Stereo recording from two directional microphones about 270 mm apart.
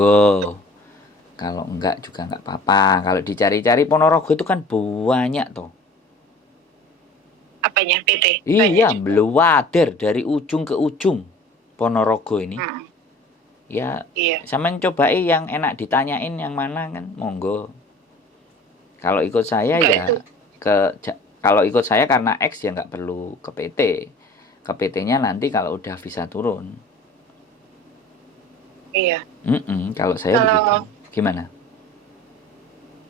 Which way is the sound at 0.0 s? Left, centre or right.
Centre.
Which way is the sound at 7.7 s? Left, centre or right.
Right.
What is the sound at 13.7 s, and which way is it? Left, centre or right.
Speech, centre.